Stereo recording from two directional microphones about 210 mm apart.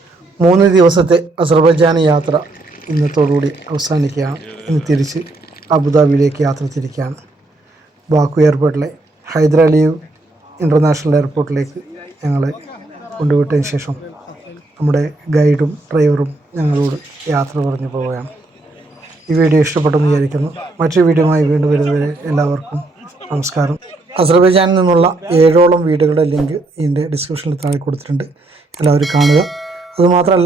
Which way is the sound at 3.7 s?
20° right (ahead or behind).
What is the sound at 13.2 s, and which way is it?
Speech, 5° right (ahead or behind).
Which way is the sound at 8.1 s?
15° right (ahead or behind).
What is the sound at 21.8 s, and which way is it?
A man's voice, centre (ahead or behind).